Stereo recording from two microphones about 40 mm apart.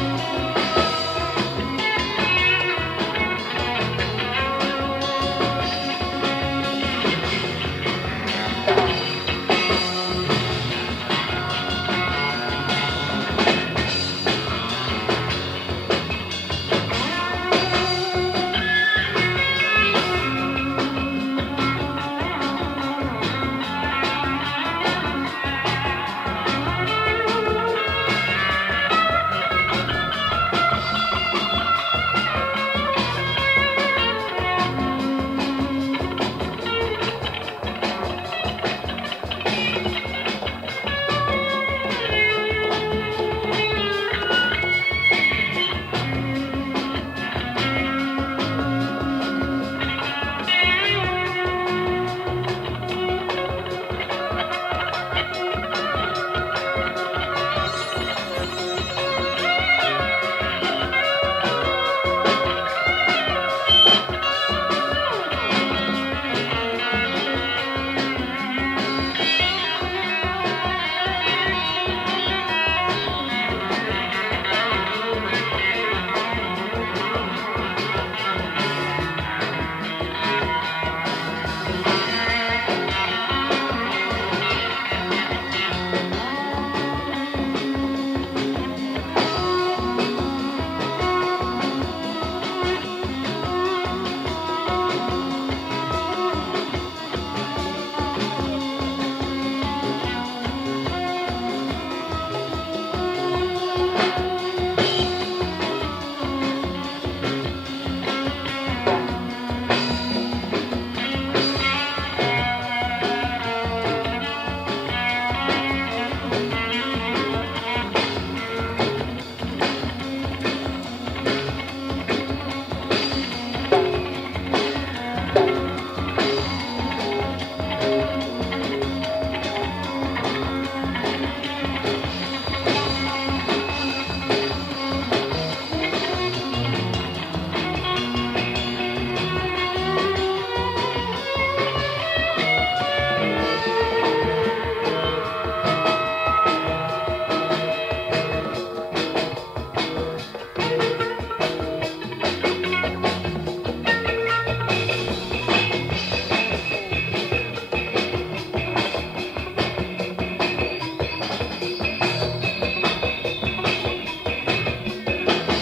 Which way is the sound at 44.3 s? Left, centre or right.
Centre.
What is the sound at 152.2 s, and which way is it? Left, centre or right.
Music, centre.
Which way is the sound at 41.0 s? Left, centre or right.
Centre.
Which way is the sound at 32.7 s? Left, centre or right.
Left.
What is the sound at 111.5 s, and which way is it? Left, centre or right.
Music, left.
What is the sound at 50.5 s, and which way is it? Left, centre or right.
Music, left.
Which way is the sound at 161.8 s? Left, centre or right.
Left.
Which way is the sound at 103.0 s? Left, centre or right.
Centre.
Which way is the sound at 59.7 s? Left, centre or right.
Centre.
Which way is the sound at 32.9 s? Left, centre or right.
Centre.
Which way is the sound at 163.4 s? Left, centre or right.
Centre.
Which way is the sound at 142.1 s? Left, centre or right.
Left.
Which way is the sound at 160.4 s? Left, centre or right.
Left.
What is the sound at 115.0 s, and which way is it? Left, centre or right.
Music, centre.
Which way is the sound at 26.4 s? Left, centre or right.
Centre.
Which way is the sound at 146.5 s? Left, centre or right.
Left.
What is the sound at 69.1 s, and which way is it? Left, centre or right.
Music, left.